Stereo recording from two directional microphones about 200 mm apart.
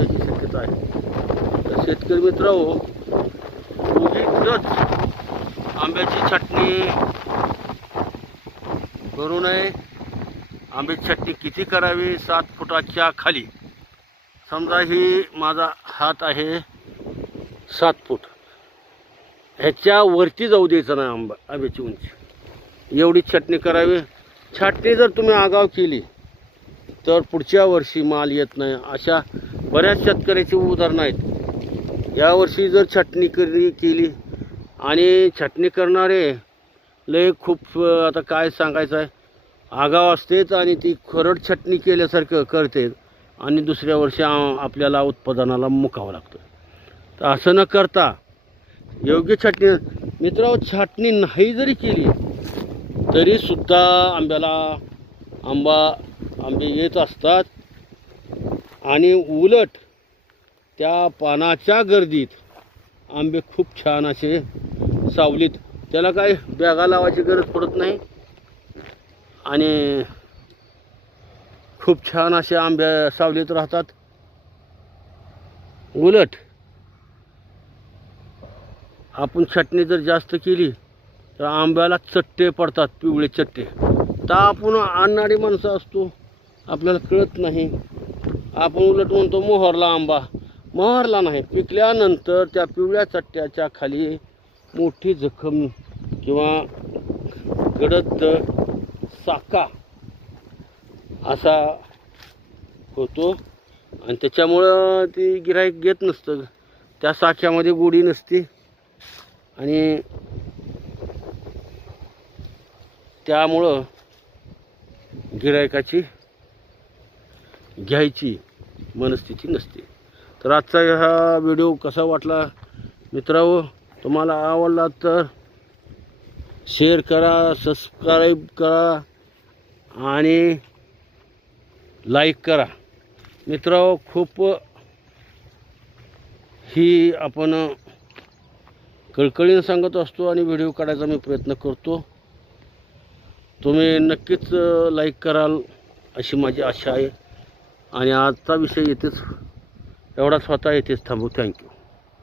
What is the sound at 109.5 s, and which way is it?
Speech, 10° right (ahead or behind).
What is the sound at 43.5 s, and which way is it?
Speech, 10° right (ahead or behind).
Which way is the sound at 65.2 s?
35° left (ahead or behind).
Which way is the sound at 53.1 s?
30° left (ahead or behind).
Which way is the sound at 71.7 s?
15° right (ahead or behind).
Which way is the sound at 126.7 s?
30° left (ahead or behind).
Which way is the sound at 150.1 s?
5° left (ahead or behind).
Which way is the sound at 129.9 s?
Centre (ahead or behind).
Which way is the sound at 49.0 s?
5° left (ahead or behind).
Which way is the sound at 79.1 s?
5° right (ahead or behind).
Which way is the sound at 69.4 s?
10° right (ahead or behind).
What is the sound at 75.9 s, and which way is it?
Speech, 10° right (ahead or behind).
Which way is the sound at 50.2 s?
30° left (ahead or behind).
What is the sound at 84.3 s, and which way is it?
Speech, 5° left (ahead or behind).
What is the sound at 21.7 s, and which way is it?
Speech, 10° right (ahead or behind).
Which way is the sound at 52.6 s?
10° left (ahead or behind).